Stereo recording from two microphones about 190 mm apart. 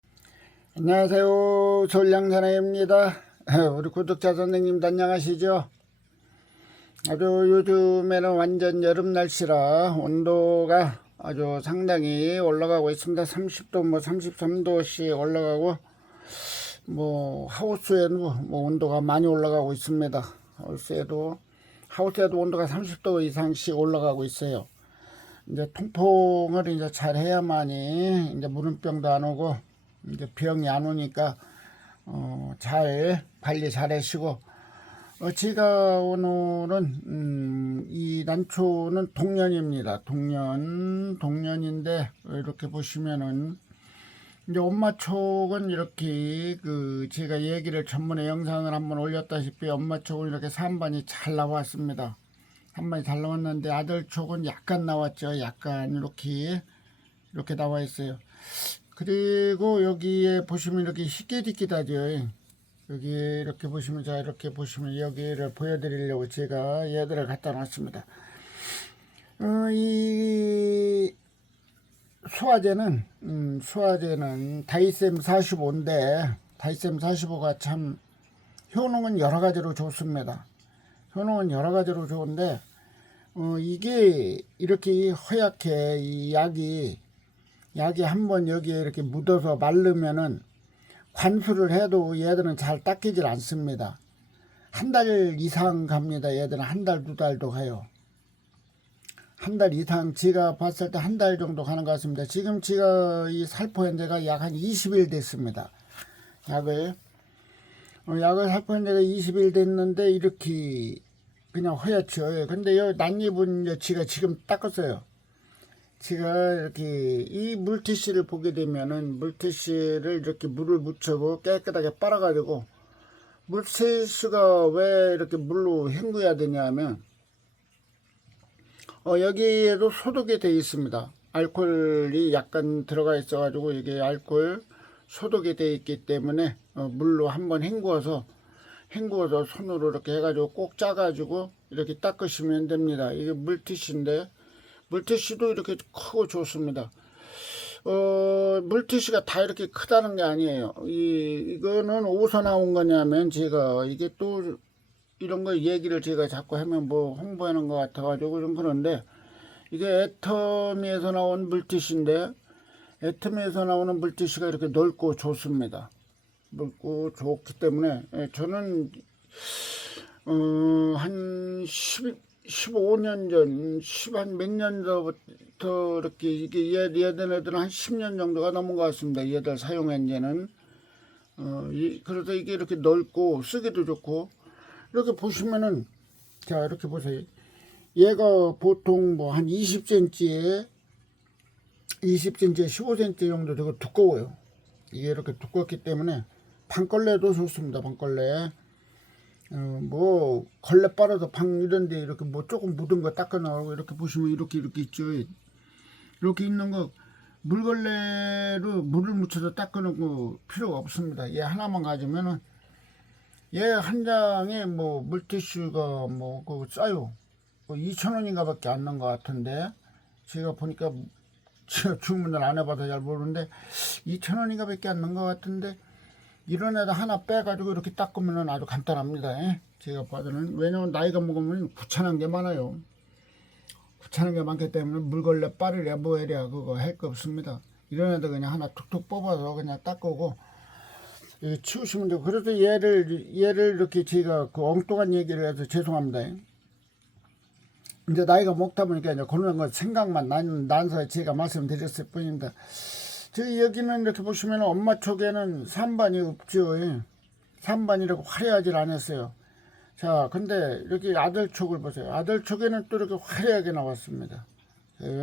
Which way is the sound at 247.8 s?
15° right (ahead or behind).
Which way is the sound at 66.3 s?
10° right (ahead or behind).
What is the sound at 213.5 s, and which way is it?
Speech, 10° right (ahead or behind).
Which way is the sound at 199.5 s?
15° right (ahead or behind).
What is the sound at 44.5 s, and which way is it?
Speech, 10° right (ahead or behind).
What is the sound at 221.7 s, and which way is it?
Speech, 10° right (ahead or behind).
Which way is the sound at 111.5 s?
10° right (ahead or behind).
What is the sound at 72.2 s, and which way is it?
Speech, 10° right (ahead or behind).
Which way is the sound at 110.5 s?
10° right (ahead or behind).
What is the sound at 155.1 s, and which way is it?
A man's voice, centre (ahead or behind).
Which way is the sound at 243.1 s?
10° right (ahead or behind).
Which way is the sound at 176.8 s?
5° right (ahead or behind).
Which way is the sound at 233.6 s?
5° right (ahead or behind).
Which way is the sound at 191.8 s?
5° right (ahead or behind).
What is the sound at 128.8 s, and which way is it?
Speech, centre (ahead or behind).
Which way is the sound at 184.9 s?
25° right (ahead or behind).